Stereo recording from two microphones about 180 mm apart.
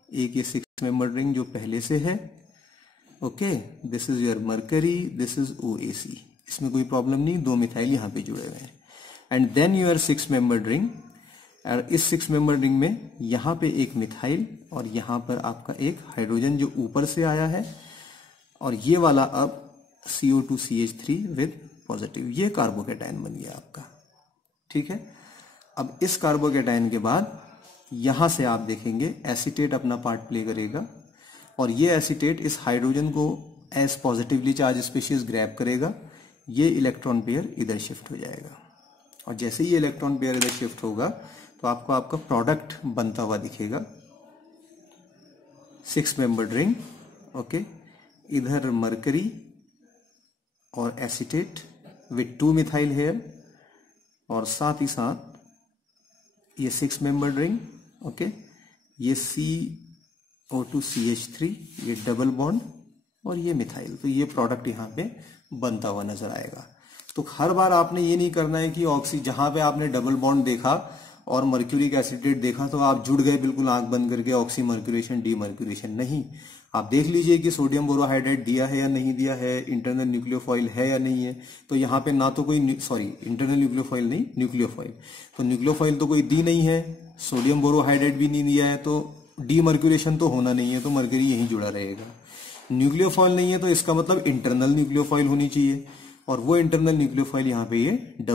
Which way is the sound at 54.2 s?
25° left (ahead or behind).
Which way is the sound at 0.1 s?
25° left (ahead or behind).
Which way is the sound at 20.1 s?
25° left (ahead or behind).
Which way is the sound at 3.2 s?
25° left (ahead or behind).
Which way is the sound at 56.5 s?
20° left (ahead or behind).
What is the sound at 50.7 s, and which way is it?
Speech, 25° left (ahead or behind).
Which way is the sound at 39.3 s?
20° left (ahead or behind).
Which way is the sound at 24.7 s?
20° left (ahead or behind).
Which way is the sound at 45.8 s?
20° left (ahead or behind).